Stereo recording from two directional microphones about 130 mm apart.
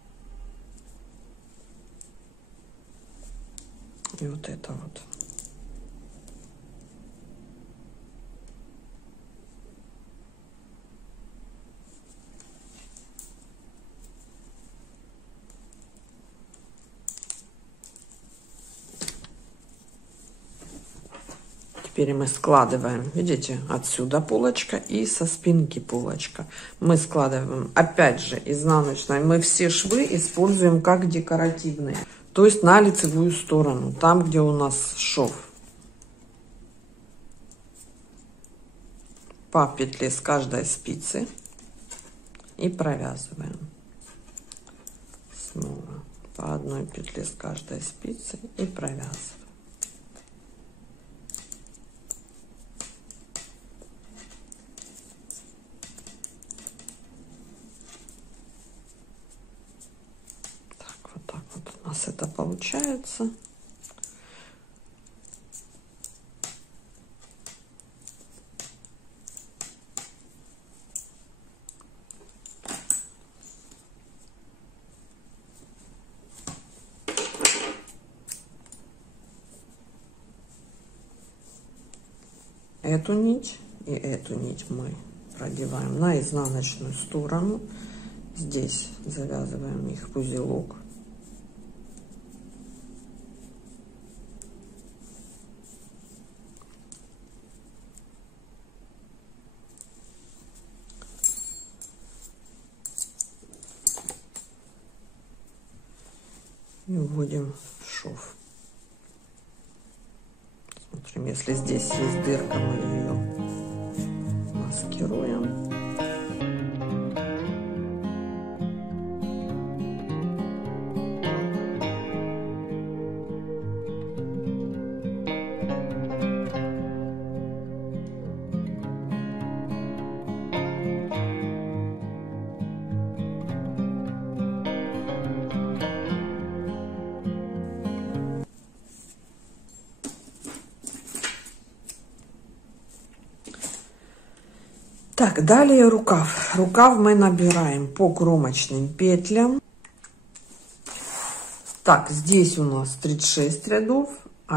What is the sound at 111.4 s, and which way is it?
Music, 20° left (ahead or behind).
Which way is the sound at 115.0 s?
25° left (ahead or behind).